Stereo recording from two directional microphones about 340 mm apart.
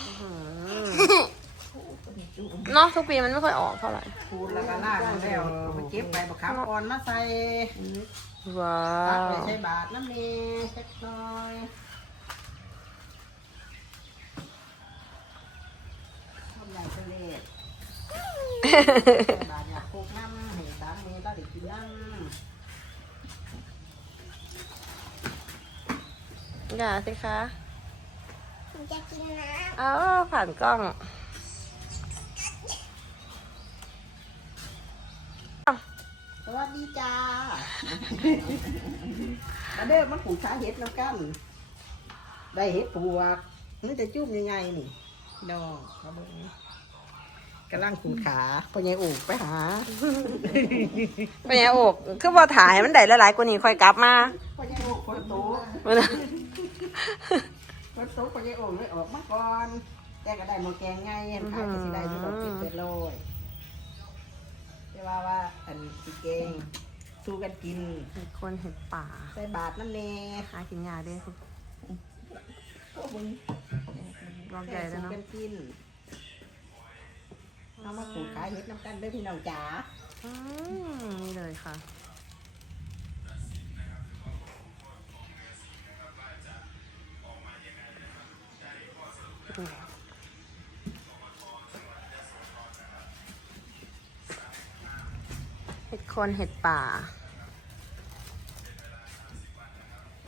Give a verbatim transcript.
เนาะทุกปีมันไม่ค่อยออกเท่าไหร่พูดแล้วก็ลากแล้วไปเก็บไปบักขามอ่อนมาใส่ว้าวใส่บาทน้ำเนยเล็กน้อยต้มยำทะเลบาทอยากโคกน้ำเห็นสามเมตรได้กินน้ำอย่าสิคะจะกินน้ำอ้าวผ่านกล้องสวัสดีจ้าอันเด้อมันผูกขาเห็ดแล้วกันได้เห็ดปวกนี่จะจุ่มยังไงนี่ดอกกระเบื้องกำลังขูดขาพอยังโอกไปหาพอยังโอกคือพอถ่ายมันได้หลายๆกว่านี้ค่อยกลับมาพอยังโอกคนโตคนโตพอยังโอกเลยออกมาก่อนแต่ก็ได้หม้อแกงไงขายก็สิได้จะบอกเป็นเป็นโลยว่าว่าอันสีเกงสู้กันกินเห็ดคนเห็ดป่าใส่บาทนั่นเองหากินยาด้วยคุณลองใหญ่เลยเนาะกันกินเอามาขูดขายเห็ดน้ำกันด้วยพี่น้องจ๋าอืมนี่เลยค่ะเห็ดโคนเห็ดป่า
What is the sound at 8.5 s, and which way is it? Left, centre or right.
Speech, centre.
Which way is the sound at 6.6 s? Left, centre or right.
Centre.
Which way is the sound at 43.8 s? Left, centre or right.
Left.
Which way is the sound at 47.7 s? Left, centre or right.
Left.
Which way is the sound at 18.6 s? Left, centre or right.
Centre.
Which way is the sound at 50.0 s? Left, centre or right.
Centre.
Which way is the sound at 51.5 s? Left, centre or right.
Centre.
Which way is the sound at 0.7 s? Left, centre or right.
Centre.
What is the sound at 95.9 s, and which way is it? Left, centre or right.
A woman's voice, centre.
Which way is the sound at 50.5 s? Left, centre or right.
Left.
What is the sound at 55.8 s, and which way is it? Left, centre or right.
A woman's voice, centre.